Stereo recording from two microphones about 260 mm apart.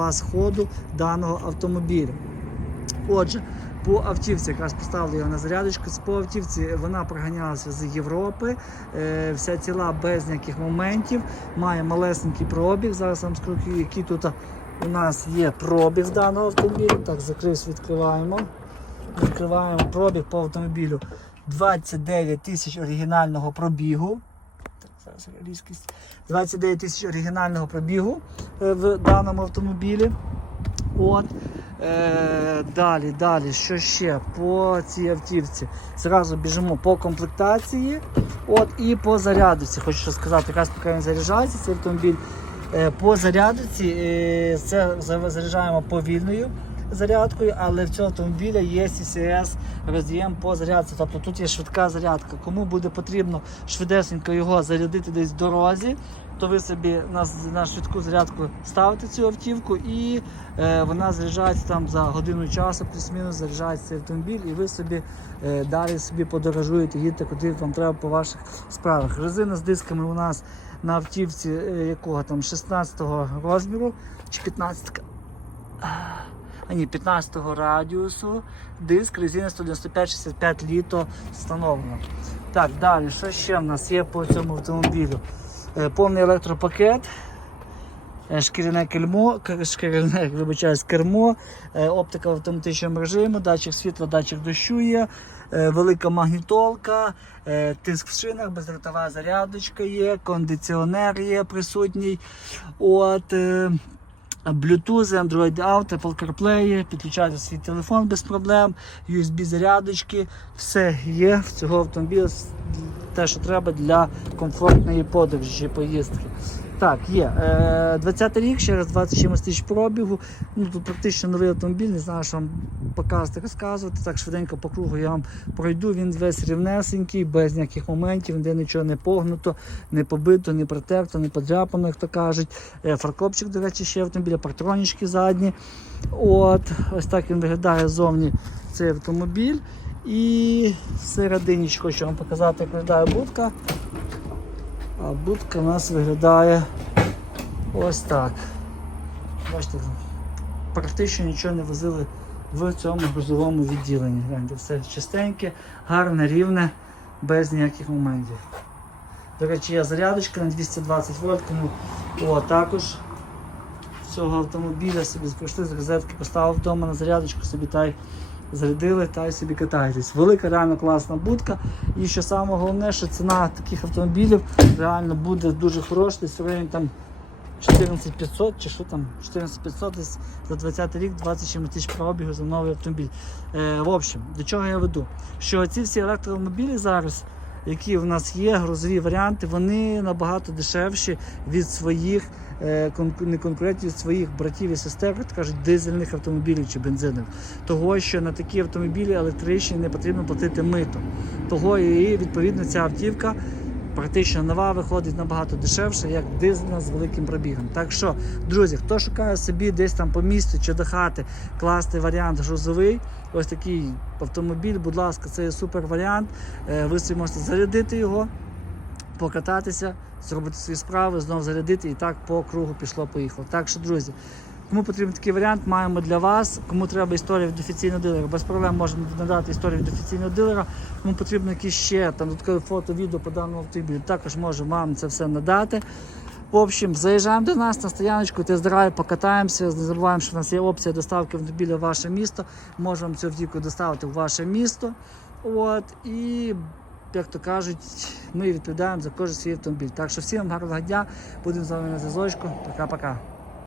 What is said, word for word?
з ходу даного автомобіля. Отже, по автівці, якраз поставили його на зарядочку, по автівці вона проганялася з Європи, е, вся ціла без ніяких моментів, має малесенький пробіг, зараз вам скажу, який тут у нас є пробіг даного автомобіля. Так, закрився, відкриваємо, відкриваємо пробіг по автомобілю двадцять дев'ять тисяч оригінального пробігу. Зараз різкість. двадцять дев'ять тисяч оригінального пробігу е, в даному автомобілі. От. Е, далі, далі, що ще по цій автівці? Зразу біжимо по комплектації, от, і по зарядці. Хочу сказати, якраз поки він заряджається, цей автомобіль. Е, по зарядці, е, це заряджаємо повільною зарядкою, але в цьому автомобіля є сі сі ес роз'єм по зарядці, тобто тут є швидка зарядка. Кому буде потрібно швидесенько його зарядити десь в дорозі, то ви собі на, на швидку зарядку ставите цю автівку і е, вона заряджається там за годину часу, плюс-мінус заряджається цей автомобіль, і ви собі е, далі собі подорожуєте, їдете куди вам треба по ваших справах. Резина з дисками у нас на автівці е, якого там шістнадцятого розміру чи п'ятнадцятого, а ні, п'ятнадцятого радіусу, диск, резина сто дев'яносто п'ять шістдесят п'ять літо встановлено. Так, далі, що ще в нас є по цьому автомобілю? Повний електропакет, шкіряне кермо, шкіряне, вибачаюсь, кермо, оптика в автоматичному режимі, датчик світла, датчик дощу є, велика магнітолка, тиск в шинах, бездротова зарядочка є, кондиціонер є присутній, от, Bluetooth, Android Auto, Apple CarPlay, підключати свій телефон без проблем, ю ес бі зарядочки, все є в цього автомобіля, те, що треба для комфортної подорожі чи поїздки. Так, є. двадцятий рік, ще раз двадцять чимось тисяч пробігу. Ну, тут практично новий автомобіль, не знаю, що вам показувати, розказувати. Так, швиденько по кругу я вам пройду. Він весь рівнесенький, без ніяких моментів, ніде нічого не погнуто, не побито, не протерто, не подряпано, як то кажуть. Фаркопчик, до речі, ще автомобіля, партронічки задні. От, ось так він виглядає ззовні цей автомобіль. І всередині хочу вам показати, як виглядає будка. А будка у нас виглядає ось так. Бачите, практично нічого не возили в цьому грузовому відділенні. Гляньте, все чистеньке, гарне, рівне, без ніяких моментів. До речі, є зарядочка на двісті двадцять вольт, тому о, також цього автомобіля собі прийшли з розетки, поставив вдома на зарядочку, собі та й зарядили та й собі катаєтесь. Велика, реально класна будка. І що саме головне, що ціна таких автомобілів реально буде дуже хороша. Десь в районі там чотирнадцять п'ятсот чи що там, чотирнадцять п'ятсот десь за двадцятий рік, двадцять тисяч пробігу за новий автомобіль. Е, в общем, до чого я веду? Що ці всі електромобілі зараз, які в нас є, грузові варіанти, вони набагато дешевші від своїх, е, не конкурентів, від своїх братів і сестер, так кажуть, дизельних автомобілів чи бензинових. Того, що на такі автомобілі електричні не потрібно платити мито. Того і відповідно ця автівка практично нова виходить набагато дешевше, як дизельна з великим пробігом. Так що, друзі, хто шукає собі десь там по місту чи до хати класний варіант грузовий, ось такий автомобіль, будь ласка, це є супер варіант. Ви собі можете зарядити його, покататися, зробити свої справи, знову зарядити і так по кругу пішло-поїхало. Так що, друзі, кому потрібен такий варіант, маємо для вас. Кому треба історія від офіційного дилера, без проблем можемо надати історію від офіційного дилера. Кому потрібно якісь ще там додаткові фото, відео по даному автомобілю, також можемо вам це все надати. В общем, заїжджаємо до нас на стояночку, тест-драйв, покатаємося. Не забуваємо, що в нас є опція доставки автомобіля в ваше місто. Можемо цю автівку доставити в ваше місто. От, і, як то кажуть, ми відповідаємо за кожен свій автомобіль. Так що всім гарного дня, будемо з вами на зв'язочку. Пока-пока.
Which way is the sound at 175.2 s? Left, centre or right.
Left.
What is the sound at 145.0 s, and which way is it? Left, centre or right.
Speech, centre.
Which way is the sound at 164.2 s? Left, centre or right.
Centre.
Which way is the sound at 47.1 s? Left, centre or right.
Centre.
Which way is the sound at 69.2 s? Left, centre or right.
Centre.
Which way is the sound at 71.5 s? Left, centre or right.
Centre.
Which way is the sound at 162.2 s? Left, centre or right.
Centre.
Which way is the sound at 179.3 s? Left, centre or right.
Centre.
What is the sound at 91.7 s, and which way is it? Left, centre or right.
Speech, centre.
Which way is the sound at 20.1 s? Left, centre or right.
Centre.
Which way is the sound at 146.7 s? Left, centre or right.
Centre.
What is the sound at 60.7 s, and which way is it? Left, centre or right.
Speech, centre.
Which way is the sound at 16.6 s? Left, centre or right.
Centre.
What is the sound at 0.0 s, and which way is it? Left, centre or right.
Speech, centre.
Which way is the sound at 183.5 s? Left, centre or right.
Centre.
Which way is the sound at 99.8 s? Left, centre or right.
Centre.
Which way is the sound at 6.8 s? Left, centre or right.
Centre.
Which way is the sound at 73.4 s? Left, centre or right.
Centre.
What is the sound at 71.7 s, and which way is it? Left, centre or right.
Speech, centre.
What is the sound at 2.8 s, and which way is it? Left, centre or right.
Vehicle, centre.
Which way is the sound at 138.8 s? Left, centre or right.
Centre.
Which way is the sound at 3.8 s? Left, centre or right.
Centre.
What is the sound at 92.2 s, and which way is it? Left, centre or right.
Speech, centre.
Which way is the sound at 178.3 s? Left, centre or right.
Left.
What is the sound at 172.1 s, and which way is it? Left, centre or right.
Speech, centre.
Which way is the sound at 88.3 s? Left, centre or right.
Centre.